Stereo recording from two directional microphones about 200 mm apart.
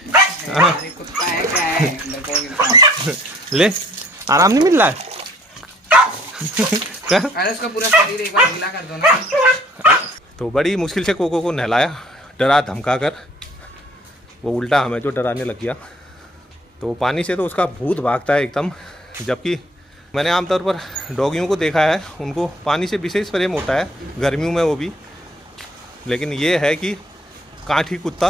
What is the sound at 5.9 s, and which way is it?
Dog, 5° right (ahead or behind).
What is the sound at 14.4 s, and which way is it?
Speech, 5° left (ahead or behind).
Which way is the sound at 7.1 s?
Centre (ahead or behind).